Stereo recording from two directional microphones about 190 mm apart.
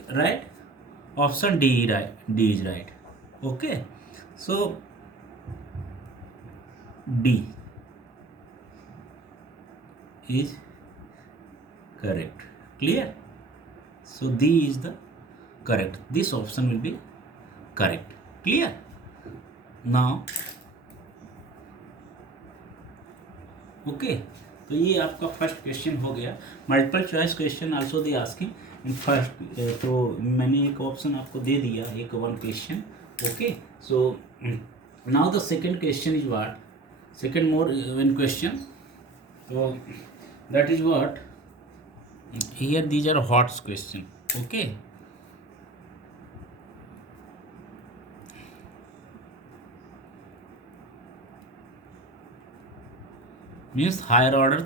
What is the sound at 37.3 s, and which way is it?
Speech, 55° left (ahead or behind).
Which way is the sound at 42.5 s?
40° left (ahead or behind).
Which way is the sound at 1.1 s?
50° left (ahead or behind).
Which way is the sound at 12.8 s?
55° left (ahead or behind).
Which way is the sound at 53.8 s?
40° left (ahead or behind).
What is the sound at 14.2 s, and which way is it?
A man's voice, 50° left (ahead or behind).